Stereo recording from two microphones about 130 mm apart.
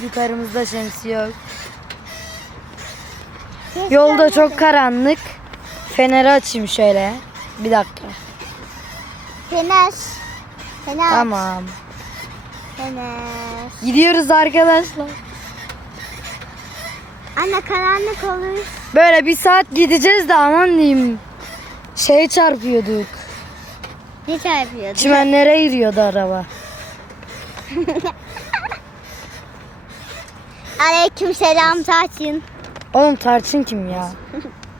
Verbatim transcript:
Yukarımızda şemsiye yok. Yolda çok karanlık. Feneri açayım şöyle. Bir dakika. Fener. Fener. Tamam. Fener. Gidiyoruz arkadaşlar. Anne karanlık olur. Böyle bir saat gideceğiz de aman diyeyim. Şey çarpıyorduk. Ne çarpıyordu? Çimenlere giriyordu araba. Aleykümselam Tarçın. Oğlum Tarçın kim ya?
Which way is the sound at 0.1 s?
20° right (ahead or behind).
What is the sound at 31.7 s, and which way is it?
A woman's voice, 10° left (ahead or behind).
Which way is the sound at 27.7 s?
10° right (ahead or behind).